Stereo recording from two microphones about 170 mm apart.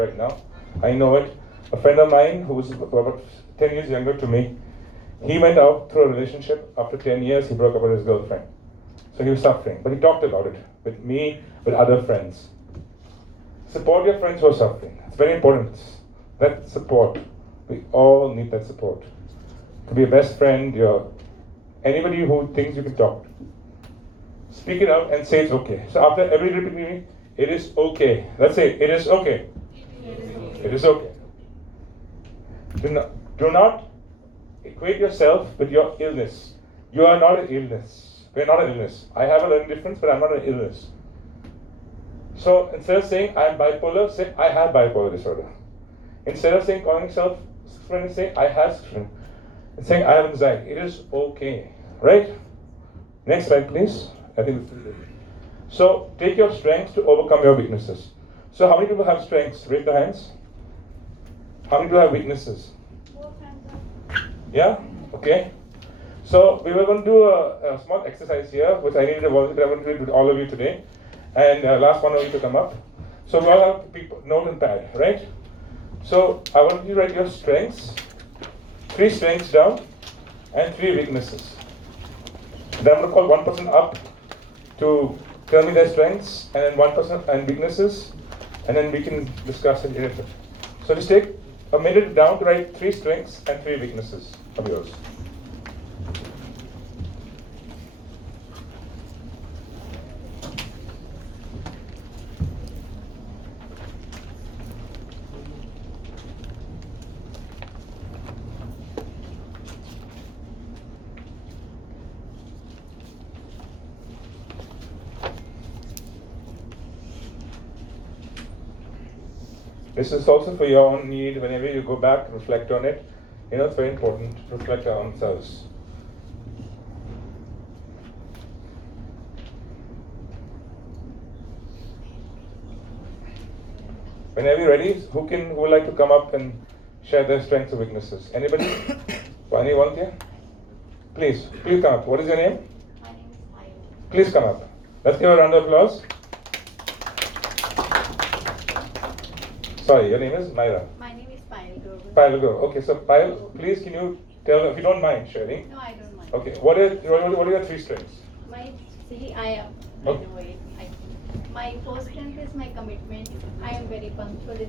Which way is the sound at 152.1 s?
45° left (ahead or behind).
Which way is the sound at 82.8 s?
45° left (ahead or behind).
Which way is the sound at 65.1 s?
40° left (ahead or behind).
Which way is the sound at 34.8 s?
45° left (ahead or behind).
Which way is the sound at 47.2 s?
40° left (ahead or behind).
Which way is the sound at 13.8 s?
45° left (ahead or behind).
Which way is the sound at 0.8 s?
40° left (ahead or behind).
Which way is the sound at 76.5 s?
45° left (ahead or behind).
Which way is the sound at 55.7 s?
45° left (ahead or behind).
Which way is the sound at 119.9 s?
45° left (ahead or behind).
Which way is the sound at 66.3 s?
45° left (ahead or behind).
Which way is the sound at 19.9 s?
45° left (ahead or behind).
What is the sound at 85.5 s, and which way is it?
Speech, 45° left (ahead or behind).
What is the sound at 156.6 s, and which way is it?
Speech, 45° left (ahead or behind).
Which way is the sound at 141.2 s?
45° left (ahead or behind).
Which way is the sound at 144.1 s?
45° left (ahead or behind).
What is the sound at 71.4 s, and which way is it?
Speech, 45° left (ahead or behind).